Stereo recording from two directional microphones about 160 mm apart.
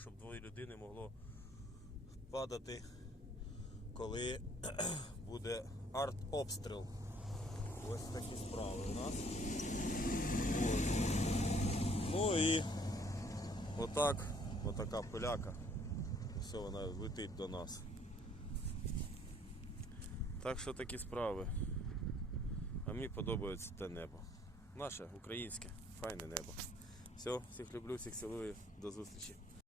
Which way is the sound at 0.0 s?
10° left (ahead or behind).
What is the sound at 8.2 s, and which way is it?
Vehicle, 40° left (ahead or behind).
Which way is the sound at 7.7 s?
15° left (ahead or behind).